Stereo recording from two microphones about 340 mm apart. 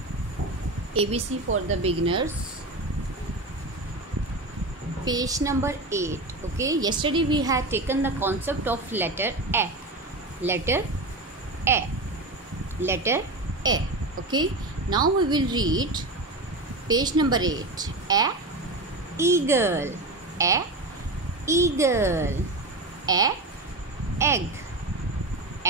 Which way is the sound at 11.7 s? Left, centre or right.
Centre.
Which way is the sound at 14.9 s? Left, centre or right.
Centre.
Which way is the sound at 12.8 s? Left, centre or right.
Centre.